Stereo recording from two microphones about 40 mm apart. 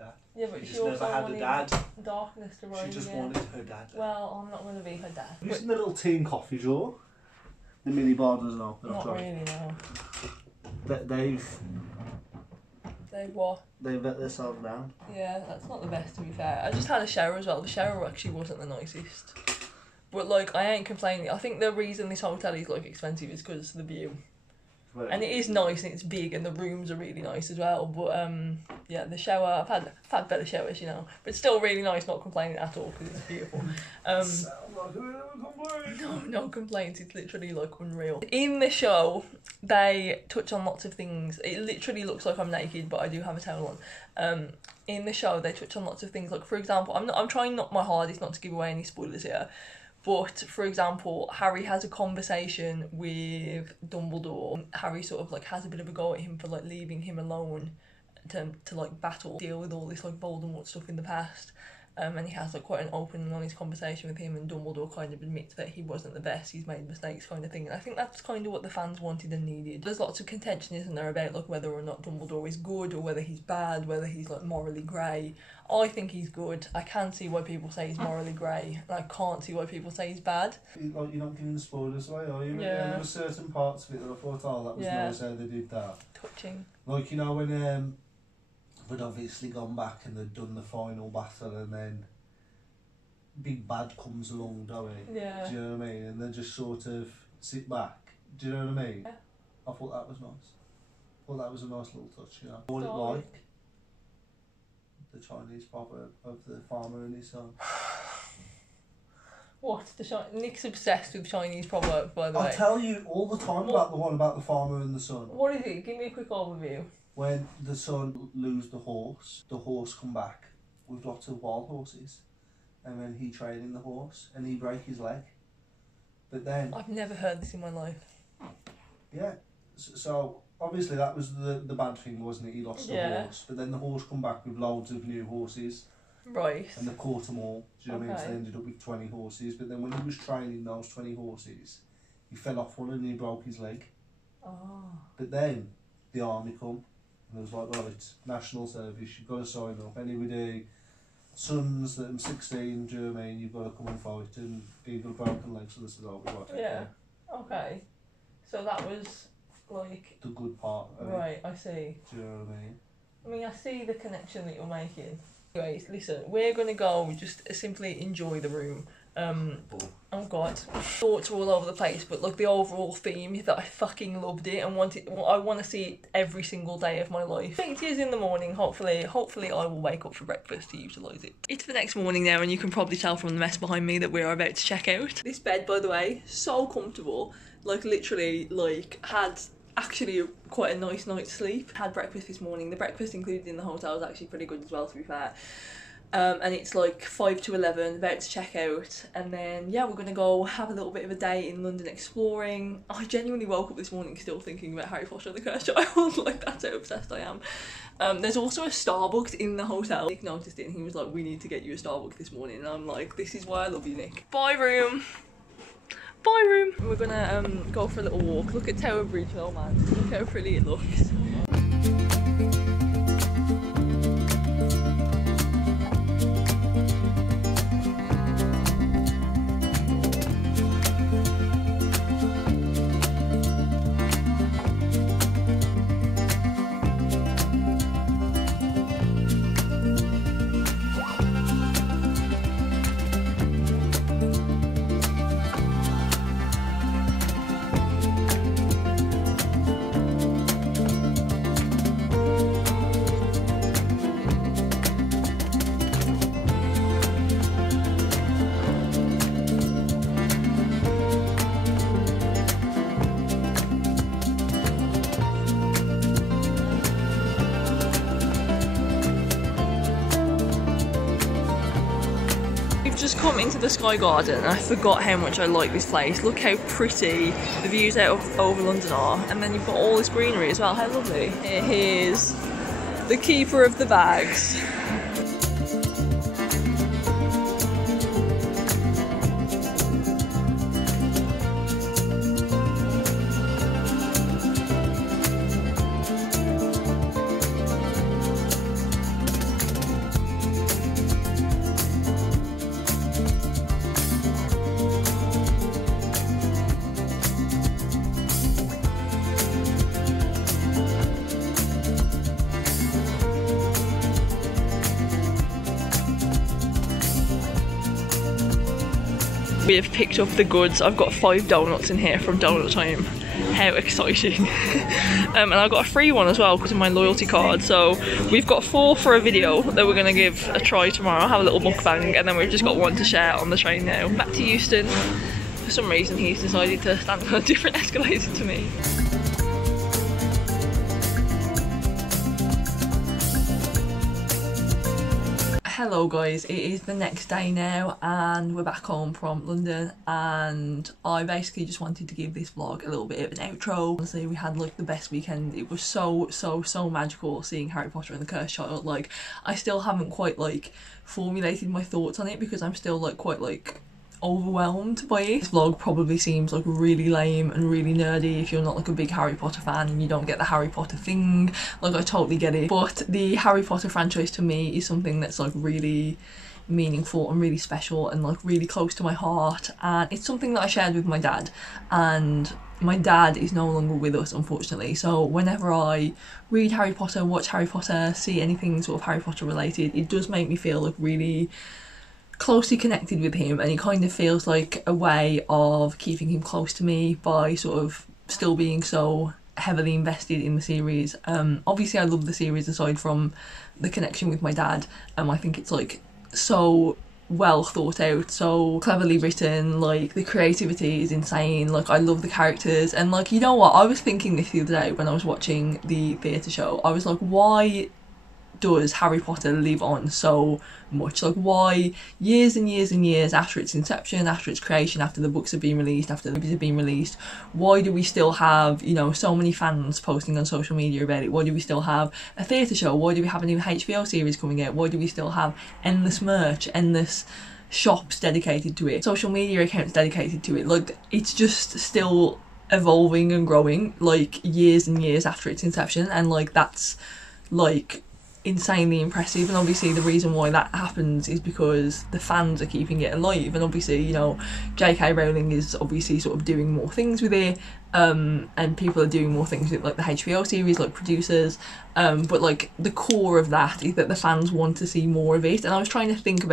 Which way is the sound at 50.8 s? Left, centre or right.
Centre.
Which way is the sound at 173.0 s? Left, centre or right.
Centre.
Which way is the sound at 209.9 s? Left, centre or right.
Centre.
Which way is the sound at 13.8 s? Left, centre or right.
Centre.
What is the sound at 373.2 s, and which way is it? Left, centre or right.
Speech, centre.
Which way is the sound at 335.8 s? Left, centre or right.
Centre.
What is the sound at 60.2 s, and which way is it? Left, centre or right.
Speech, centre.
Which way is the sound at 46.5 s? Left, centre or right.
Right.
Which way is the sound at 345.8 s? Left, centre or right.
Centre.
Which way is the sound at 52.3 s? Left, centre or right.
Centre.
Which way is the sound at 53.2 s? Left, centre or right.
Right.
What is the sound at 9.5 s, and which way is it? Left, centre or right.
Speech, centre.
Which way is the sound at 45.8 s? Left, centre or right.
Centre.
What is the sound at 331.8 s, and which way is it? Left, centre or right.
Speech, centre.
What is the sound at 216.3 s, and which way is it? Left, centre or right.
Speech, centre.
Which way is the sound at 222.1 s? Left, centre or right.
Centre.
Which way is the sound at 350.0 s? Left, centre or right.
Centre.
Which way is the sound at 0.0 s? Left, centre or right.
Centre.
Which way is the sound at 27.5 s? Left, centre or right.
Centre.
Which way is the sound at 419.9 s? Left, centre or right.
Centre.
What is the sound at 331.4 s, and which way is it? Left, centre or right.
Speech, right.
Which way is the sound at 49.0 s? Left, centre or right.
Centre.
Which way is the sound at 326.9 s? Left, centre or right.
Centre.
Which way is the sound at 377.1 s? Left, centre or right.
Centre.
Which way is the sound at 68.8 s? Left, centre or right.
Centre.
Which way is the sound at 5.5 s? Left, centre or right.
Centre.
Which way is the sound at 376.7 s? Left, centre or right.
Left.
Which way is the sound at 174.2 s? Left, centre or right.
Right.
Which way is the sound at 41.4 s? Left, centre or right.
Centre.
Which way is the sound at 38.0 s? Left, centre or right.
Centre.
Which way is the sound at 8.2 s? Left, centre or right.
Centre.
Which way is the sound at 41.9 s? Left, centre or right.
Centre.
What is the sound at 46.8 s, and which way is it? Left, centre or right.
Speech, centre.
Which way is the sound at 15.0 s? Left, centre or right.
Centre.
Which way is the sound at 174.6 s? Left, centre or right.
Centre.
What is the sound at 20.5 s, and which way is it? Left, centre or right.
Speech, centre.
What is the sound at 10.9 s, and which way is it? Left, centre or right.
Speech, centre.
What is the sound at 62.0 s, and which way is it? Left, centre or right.
Speech, centre.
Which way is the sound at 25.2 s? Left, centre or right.
Right.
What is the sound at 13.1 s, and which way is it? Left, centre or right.
Speech, centre.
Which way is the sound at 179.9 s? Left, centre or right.
Centre.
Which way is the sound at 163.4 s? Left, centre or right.
Centre.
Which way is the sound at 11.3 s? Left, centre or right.
Centre.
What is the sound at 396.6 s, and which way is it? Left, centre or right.
Speech, centre.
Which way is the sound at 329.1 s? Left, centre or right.
Centre.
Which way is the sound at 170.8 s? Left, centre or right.
Right.